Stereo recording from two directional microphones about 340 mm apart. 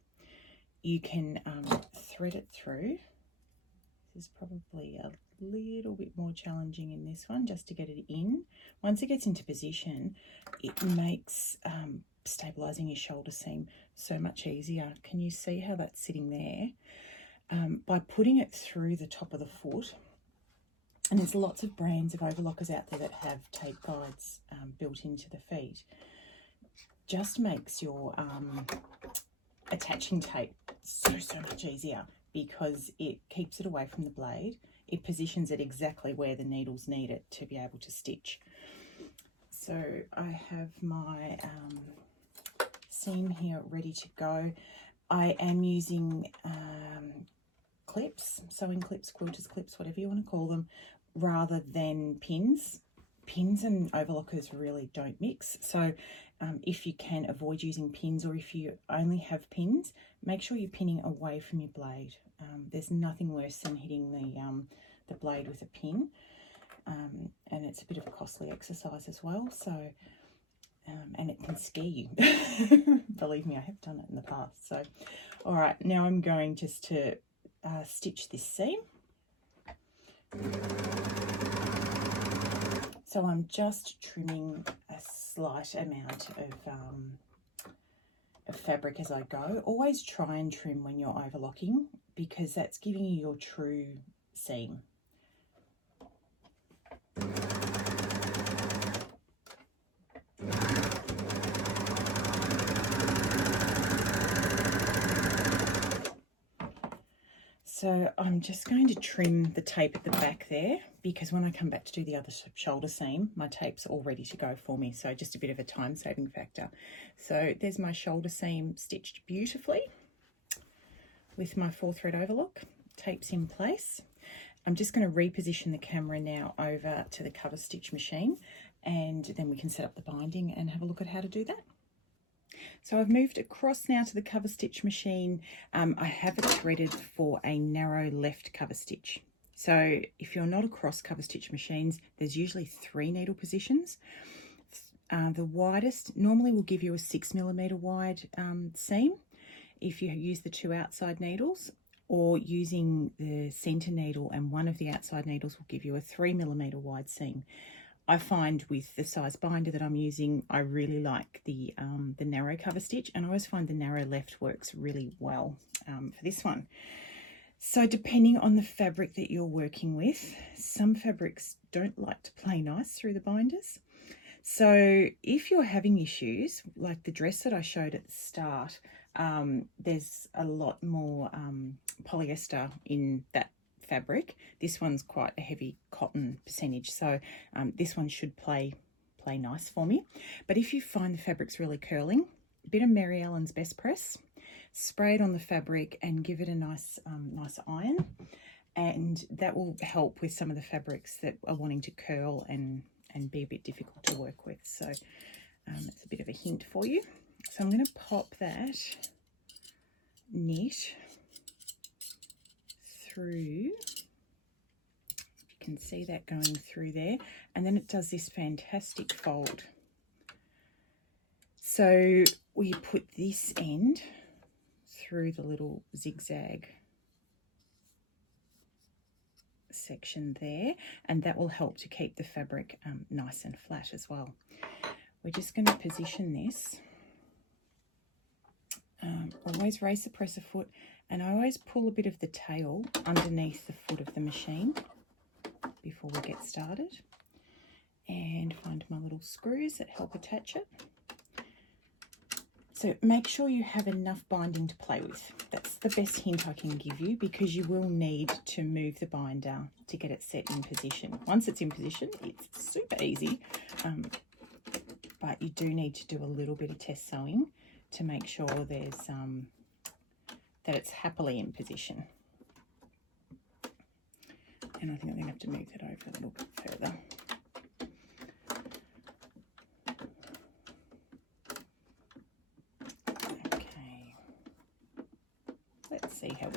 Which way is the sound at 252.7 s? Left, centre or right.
Left.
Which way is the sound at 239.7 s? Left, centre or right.
Left.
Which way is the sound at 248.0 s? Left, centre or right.
Left.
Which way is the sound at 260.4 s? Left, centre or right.
Centre.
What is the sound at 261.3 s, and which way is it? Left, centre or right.
Speech, left.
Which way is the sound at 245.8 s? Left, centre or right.
Left.